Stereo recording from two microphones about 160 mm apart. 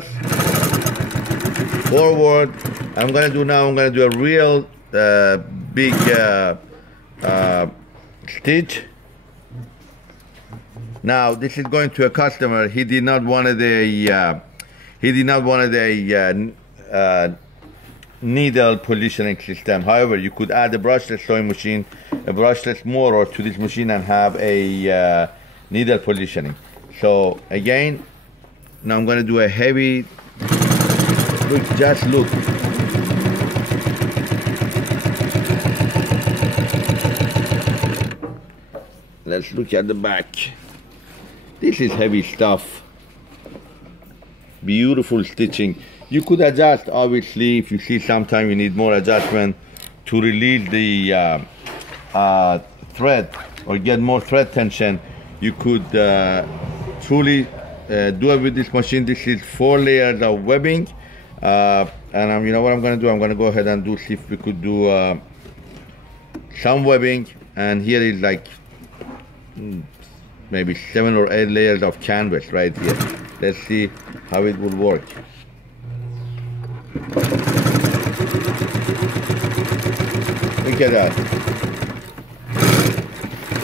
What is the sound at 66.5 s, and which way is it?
Speech, 60° left (ahead or behind).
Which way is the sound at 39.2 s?
45° left (ahead or behind).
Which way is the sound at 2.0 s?
55° left (ahead or behind).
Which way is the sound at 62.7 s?
60° left (ahead or behind).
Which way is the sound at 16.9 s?
45° left (ahead or behind).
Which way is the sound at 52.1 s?
30° left (ahead or behind).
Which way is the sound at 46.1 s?
40° left (ahead or behind).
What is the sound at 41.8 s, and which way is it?
Speech, 55° left (ahead or behind).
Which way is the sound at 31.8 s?
70° left (ahead or behind).